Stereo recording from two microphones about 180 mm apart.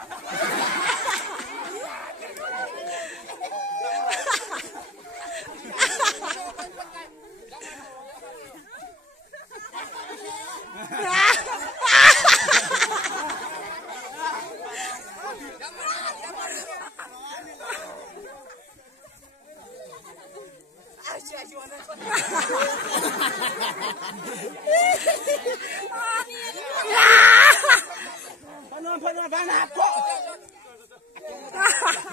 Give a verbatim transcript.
Penuh penuh banget kok.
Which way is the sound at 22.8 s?
35° left (ahead or behind).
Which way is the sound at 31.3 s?
10° right (ahead or behind).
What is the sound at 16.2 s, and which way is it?
Chatter, 10° right (ahead or behind).